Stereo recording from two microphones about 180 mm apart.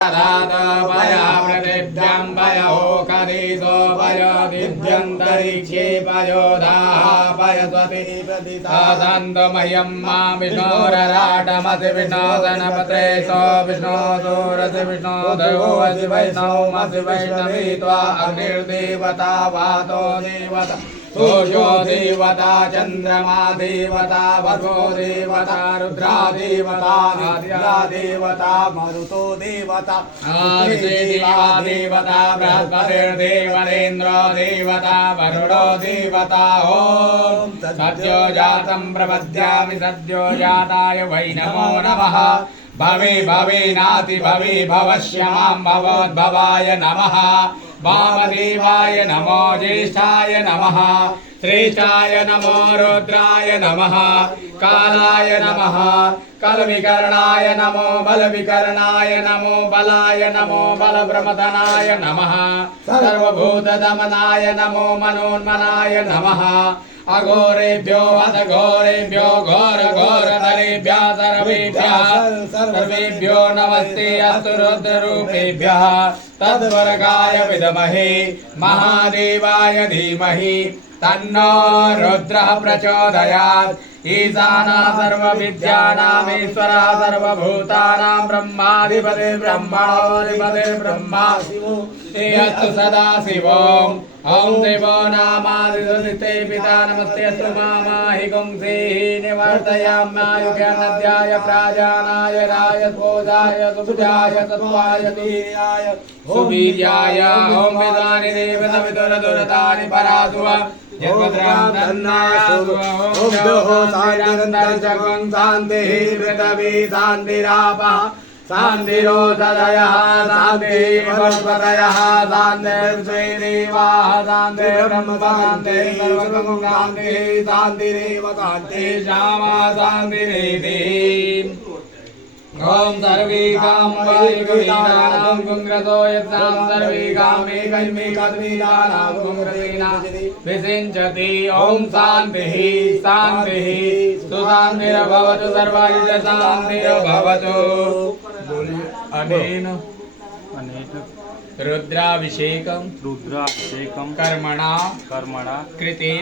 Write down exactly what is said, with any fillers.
पृथिव्यां पयोकरीसो पयोदिभ्यन्तरिक्षे पयोदाः पयस्वति सदन्तमयं मा विष्णोरराटमति विष्णोदनपत्रे सो विष्णोदोरसि विष्णोदयोऽसि वैष्णवमसि वैष्णवी त्वा अग्निर्देवता वातो देवता सूर्यो देवता चंद्रमा देवता भगो देवता रुद्रा देवता आद्या देवता मरुतो देवता देवा देवता बृहस्पतिर्देवरेन्द्रो देवता वरुणो देवता ओम सद्यो जातं प्रपद्यामि सद्यो जाताय वै नमो नमः भवे भवे नाति भवे भवश्यां भवोद्भवाय नमः वामदेवाय नमो ज्येष्ठाय नमः श्रेष्ठाय नमो रुद्राय नमः कालाय नमः कलविकर्णाय नमो बलविकर्णाय नमो बलाय नमो बलप्रमथनाय नमः सर्वभूतदमनाय नमो मनोन्मनाय नमः अघोरेभ्यो अधघोरेभ्यो घोर घोरधरेभ्यः सर्वेभ्यः सर्वेभ्यो नमस्ते अस्तु रुद्ररूपेभ्यः तद्वर्गाय विद्महे महादेवाय धीमहि तन्नो रुद्रः प्रचोदयात् ईशानः सर्वविद्यानामीश्वरः सर्वभूतानां ब्रह्माधिपतिः ब्रह्मणोऽधिपतिः ब्रह्मा अस्तु सदा शिवोम् ॐ देवो नामादिते पिता नमस्ते अस्तु मामाहि गुंसेहि निवर्तयाम्यायुज्ञानद्याय प्राजानाय रायस्पोजाय सुभुजाय सत्वाय वीर्याय सुवीर्याय ॐ वेदानि देवतविदुरदुरतानि परासुव यद्वद्रां तन्नासुव ॐ शान्तिरन्तरिक्षं शान्तिः पृथिवी शान्तिरापः शान्तिरोषधयः शान्तिः वनस्पतयः शान्तिर्देवाः शान्तिर्ब्रह्म शान्तिः सर्वगं शान्तिः शान्तिरेव शान्तिः श्यामा शान्तिरेति ॐ सर्वे कामवायुर्वीणानां कुङ्ग्रतो यत्सां सर्वे कामेकैमेकद्वीणानां कुङ्ग्रतेन विसिञ्चति ॐ शान्तिः शान्तिः सुशान्तिर्भवतु सर्वस्य शान्तिर्भवतु अनेन अनेन रुद्राभिषेकं रुद्राभिषेकं कर्मणा कर्मणा कृते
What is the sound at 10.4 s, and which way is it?
Mantra, 30° left (ahead or behind).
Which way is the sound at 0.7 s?
35° left (ahead or behind).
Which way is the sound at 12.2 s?
25° left (ahead or behind).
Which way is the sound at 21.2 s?
35° left (ahead or behind).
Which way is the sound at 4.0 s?
40° left (ahead or behind).